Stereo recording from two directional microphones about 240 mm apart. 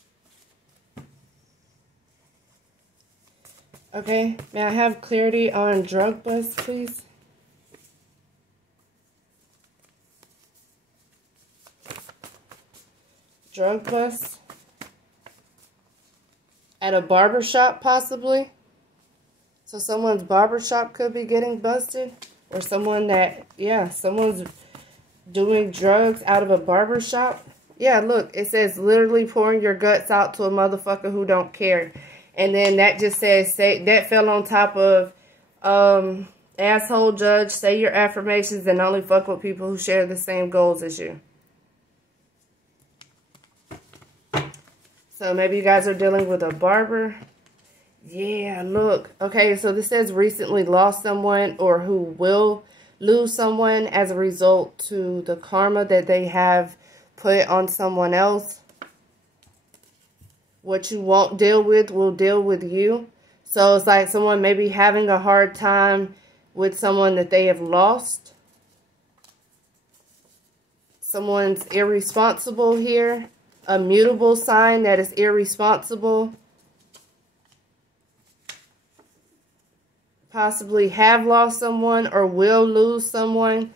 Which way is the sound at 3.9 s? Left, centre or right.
Right.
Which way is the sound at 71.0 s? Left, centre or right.
Centre.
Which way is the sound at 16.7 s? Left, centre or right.
Right.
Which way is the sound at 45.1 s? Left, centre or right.
Centre.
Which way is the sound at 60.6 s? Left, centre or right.
Centre.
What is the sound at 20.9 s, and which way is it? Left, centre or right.
Speech, centre.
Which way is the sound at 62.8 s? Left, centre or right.
Centre.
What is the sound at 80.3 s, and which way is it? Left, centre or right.
Speech, centre.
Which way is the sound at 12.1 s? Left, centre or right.
Centre.